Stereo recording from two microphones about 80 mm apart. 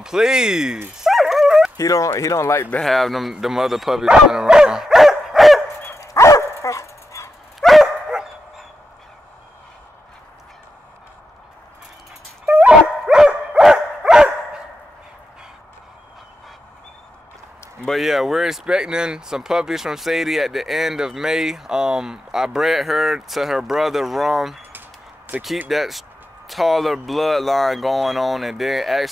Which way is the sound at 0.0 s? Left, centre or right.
Centre.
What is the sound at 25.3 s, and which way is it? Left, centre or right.
Speech, right.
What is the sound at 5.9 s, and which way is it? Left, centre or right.
Dog, left.